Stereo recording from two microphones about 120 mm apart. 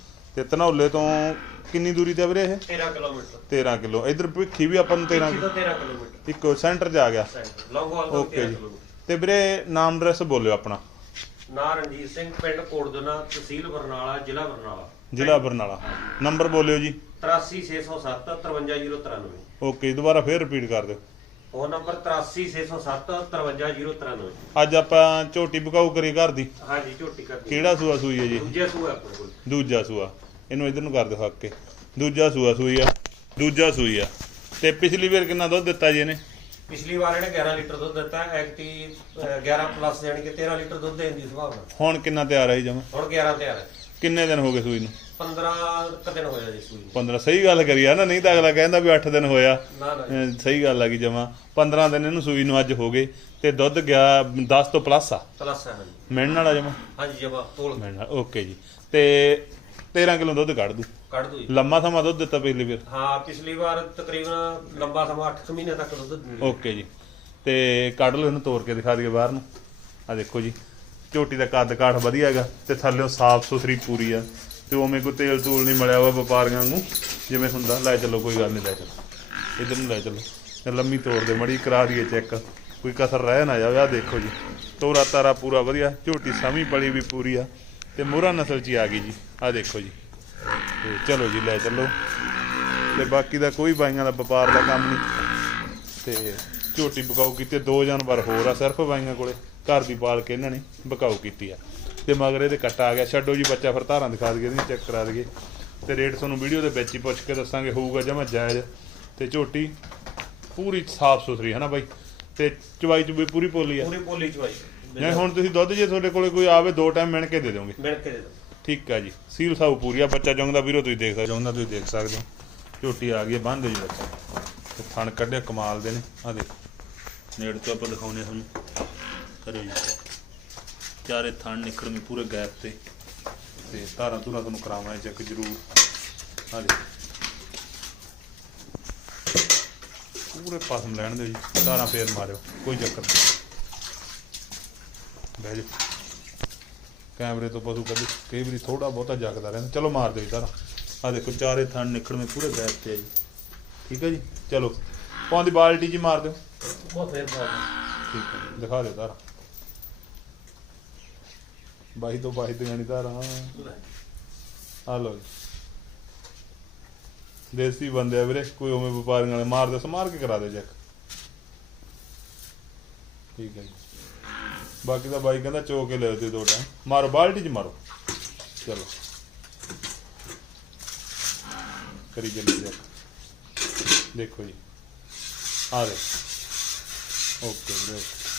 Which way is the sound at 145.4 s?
Centre (ahead or behind).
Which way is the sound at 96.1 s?
20° right (ahead or behind).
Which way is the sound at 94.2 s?
25° right (ahead or behind).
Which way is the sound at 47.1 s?
5° right (ahead or behind).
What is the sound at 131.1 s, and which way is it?
A man's voice, centre (ahead or behind).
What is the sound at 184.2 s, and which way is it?
Rub, 10° right (ahead or behind).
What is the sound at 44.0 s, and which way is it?
A man's voice, centre (ahead or behind).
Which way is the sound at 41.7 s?
Centre (ahead or behind).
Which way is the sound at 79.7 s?
10° right (ahead or behind).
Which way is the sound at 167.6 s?
10° right (ahead or behind).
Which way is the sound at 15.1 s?
Centre (ahead or behind).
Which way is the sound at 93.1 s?
25° right (ahead or behind).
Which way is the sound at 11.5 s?
25° right (ahead or behind).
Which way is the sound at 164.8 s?
Centre (ahead or behind).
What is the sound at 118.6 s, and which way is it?
A man's voice, centre (ahead or behind).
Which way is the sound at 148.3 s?
5° right (ahead or behind).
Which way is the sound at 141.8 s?
5° right (ahead or behind).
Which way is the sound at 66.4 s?
Centre (ahead or behind).